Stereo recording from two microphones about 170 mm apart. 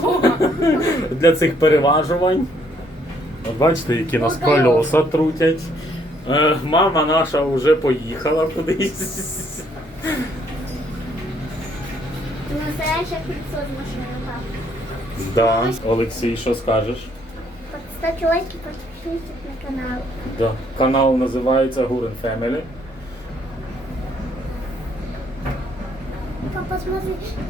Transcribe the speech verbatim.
для цих переважувань. От бачите, які нас колеса трутять. Е, мама наша вже поїхала кудись. Настоящее колесо з машини, так. Да. Олексій, що скажеш? Ставте лайки, підписуйтесь на канал. Да. Канал називається Гурен Family. Папа, смотри,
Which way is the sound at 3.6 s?
20° left (ahead or behind).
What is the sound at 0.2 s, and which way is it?
Speech, 15° left (ahead or behind).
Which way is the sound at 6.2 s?
25° left (ahead or behind).